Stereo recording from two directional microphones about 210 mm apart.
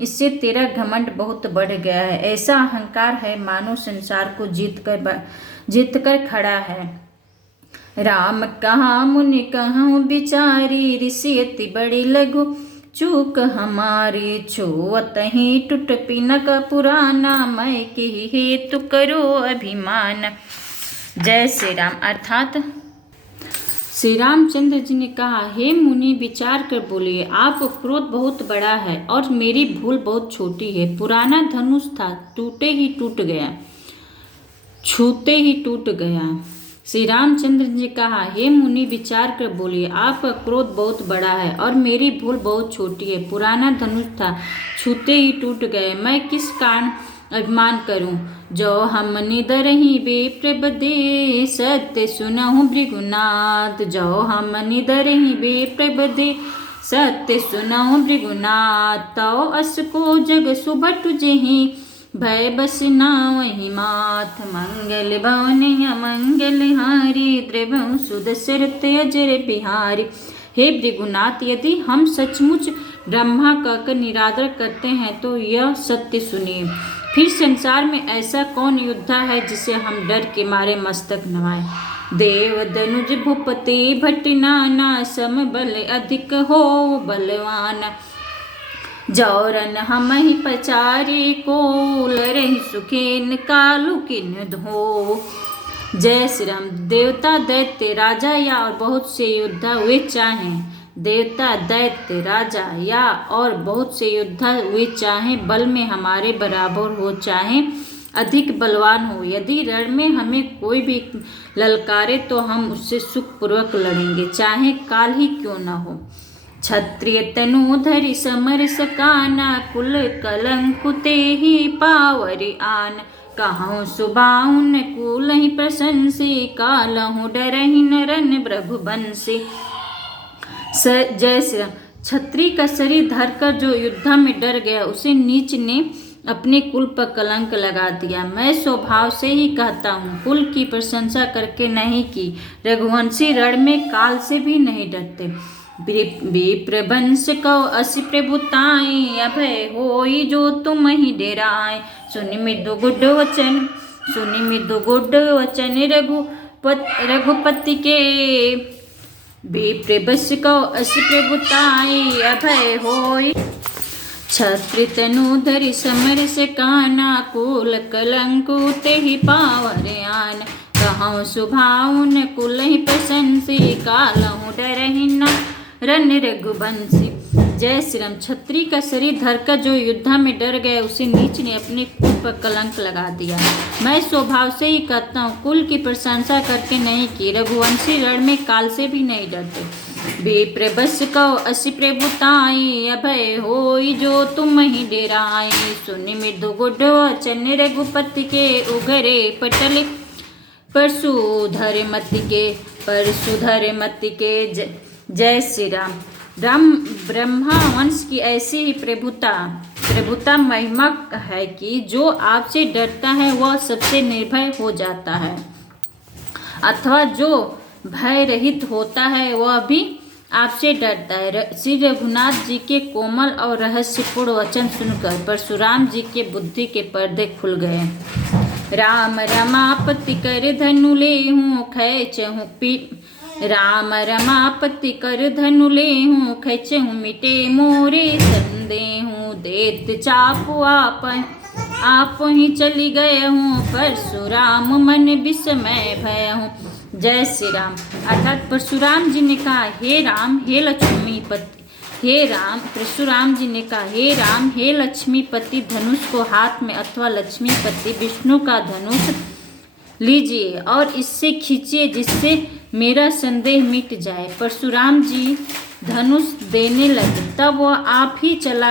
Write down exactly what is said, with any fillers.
इससे तेरा घमंड बहुत बढ़ गया है। ऐसा अहंकार है मानो संसार को जीत कर जीत कर खड़ा है। राम कहाँ मुनि कहूँ बिचारी, ऋषि अति बड़ी लघु चूक हमारी। छुअत ही टूट पिनक पुराना, मैं की हेतु करो अभिमान। जय श्री राम। अर्थात श्री रामचंद्र जी ने कहा, हे मुनि विचार कर बोलिए, आप क्रोध बहुत बड़ा है और मेरी भूल बहुत छोटी है। पुराना धनुष था, टूटे ही टूट गया, छूते ही टूट गया। श्री रामचंद्र जी कहा, हे मुनि विचार कर बोलिए, आपका क्रोध बहुत बड़ा है और मेरी भूल बहुत छोटी है। पुराना धनुष था, छूते ही टूट गए, मैं किस कारण अभिमान करूं। जो हम निदरही बेप्र बदे, सत्य सुनहु भृगुनाथ। जो हम निदरही बेप्र बदे, सत्य सुनहु भृगुनाथ। तो अस को जग सुभट जेहि, भय बस नावहि माथ। मंगल भवन अमंगल हारी, द्रवहु सुदशरथ अजर बिहारी। हे भृगुनाथ, यदि हम सचमुच ब्रह्मा कहकर निरादर करते हैं तो यह सत्य सुनिए। फिर संसार में ऐसा कौन योद्धा है जिसे हम डर के मारे मस्तक नवाएं। देव दनुज भूपति भट्ट नाना, सम बल अधिक हो बलवान। जौरन हम ही पचारे को, लरहि सुखेन कालु किन धो। जय श्री राम। देवता दैत्य राजा या और बहुत से योद्धा वे चाहें देवता दैत्य राजा या और बहुत से योद्धा वे चाहें बल में हमारे बराबर हो, चाहे अधिक बलवान हो, यदि रण में हमें कोई भी ललकारे तो हम उससे सुखपूर्वक लड़ेंगे, चाहे काल ही क्यों न हो। क्षत्रिय तनु धरि समर सकाना, कुल कलंकुते ही पावरि आन। कहूँ सुबाहुन कुल ही प्रशंसी, कालहु डरहि नरन प्रभु बंसी। जय श्री राम। क्षत्रिय का शरीर धरकर जो युद्ध में डर गया, उसे नीच ने अपने कुल पर कलंक लगा दिया। मैं स्वभाव से ही कहता हूँ, कुल की प्रशंसा करके नहीं की। रघुवंशी रण में काल से भी नहीं डरते। विप्रवंश को असि प्रभुताई, अभय होई जो तुम ही डेराए। सुनि मृदु गुड वचन सुनि मृदु गुड वचन रघुपत रघुपति के। विप्रवंश को असि प्रभुताई, अभय होई। क्षत्रिय तनु धरि समर से काना, कुल कलंकु ते ही पावर आन। कहूँ सुभाउन कुल ही प्रशंसी, कालहु डरहि न रन रघुवंशी। जय श्री राम। क्षत्रिय का शरीर धरकर जो युद्ध में डर गए, उसे नीच ने अपने कुल पर कलंक लगा दिया। मैं स्वभाव से ही कहता हूँ, कुल की प्रशंसा करके नहीं की। रघुवंशी रण में काल से भी नहीं डरते। विप्रवंश को असि प्रभुताई, अभय होई जो तुम ही डेराई। सुनि मृदु गुड वचन रघुपति के, उगरे पटल परशुधर मति के परशुधर मति के। जय श्री राम। राम ब्रह्मा वंश की ऐसी ही प्रभुता प्रभुता महिमा है कि जो आपसे डरता है वह सबसे निर्भय हो जाता है, अथवा जो भय रहित होता है वह भी आपसे डरता है। श्री रघुनाथ जी के कोमल और रहस्यपूर्ण वचन सुनकर परशुराम जी के बुद्धि के पर्दे खुल गए। राम रमापति कर धनु लेहूँ, खैचहूँ पी राम रमापति कर धनु लेहूँ, खैचहूँ मिटे मोरे संदेहूँ। देत चापु आप आप ही चली गए हूँ, परशुराम मन विस्मय भय हूँ। जय श्री राम। अर्थात परशुराम जी ने कहा, हे राम हे लक्ष्मीपति हे राम परशुराम जी ने कहा, हे राम हे लक्ष्मीपति, धनुष को हाथ में अथवा लक्ष्मीपति विष्णु का धनुष लीजिए और इससे खींचिए जिससे मेरा संदेह मिट जाए। परशुराम जी धनुष देने लगे, तब वह आप ही चला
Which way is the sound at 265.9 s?
20° left (ahead or behind).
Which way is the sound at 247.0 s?
15° left (ahead or behind).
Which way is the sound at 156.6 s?
10° right (ahead or behind).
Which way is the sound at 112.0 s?
20° left (ahead or behind).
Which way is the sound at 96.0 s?
15° left (ahead or behind).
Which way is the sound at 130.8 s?
10° left (ahead or behind).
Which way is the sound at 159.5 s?
15° left (ahead or behind).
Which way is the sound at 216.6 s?
15° left (ahead or behind).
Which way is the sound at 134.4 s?
20° left (ahead or behind).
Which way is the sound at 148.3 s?
Centre (ahead or behind).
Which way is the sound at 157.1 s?
5° right (ahead or behind).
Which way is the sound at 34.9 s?
25° left (ahead or behind).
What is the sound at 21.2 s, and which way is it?
A woman's voice, 10° left (ahead or behind).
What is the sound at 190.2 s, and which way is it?
A woman's voice, 15° left (ahead or behind).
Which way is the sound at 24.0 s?
15° left (ahead or behind).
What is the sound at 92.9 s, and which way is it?
Music, centre (ahead or behind).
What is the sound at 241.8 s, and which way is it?
Music, 15° left (ahead or behind).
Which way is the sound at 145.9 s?
15° left (ahead or behind).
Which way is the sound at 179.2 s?
20° left (ahead or behind).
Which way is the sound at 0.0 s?
15° right (ahead or behind).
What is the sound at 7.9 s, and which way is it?
Music, 15° right (ahead or behind).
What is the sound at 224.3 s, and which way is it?
Music, 20° left (ahead or behind).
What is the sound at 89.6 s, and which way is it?
Speech, 15° left (ahead or behind).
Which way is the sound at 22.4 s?
5° left (ahead or behind).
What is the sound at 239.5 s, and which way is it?
A woman's voice, 20° left (ahead or behind).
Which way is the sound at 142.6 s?
5° left (ahead or behind).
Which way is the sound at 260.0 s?
20° left (ahead or behind).